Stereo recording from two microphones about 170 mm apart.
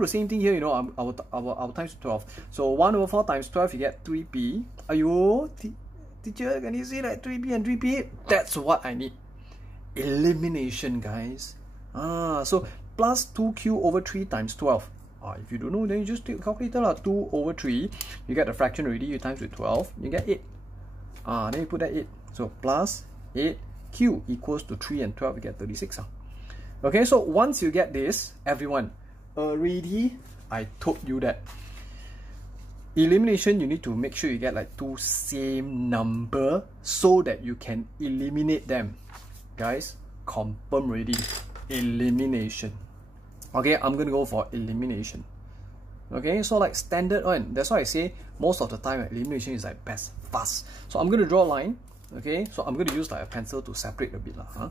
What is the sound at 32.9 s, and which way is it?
Speech, 10° right (ahead or behind).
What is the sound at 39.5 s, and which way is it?
Coin, 10° right (ahead or behind).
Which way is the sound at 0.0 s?
10° right (ahead or behind).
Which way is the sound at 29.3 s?
15° left (ahead or behind).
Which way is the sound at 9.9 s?
15° right (ahead or behind).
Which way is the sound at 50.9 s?
30° right (ahead or behind).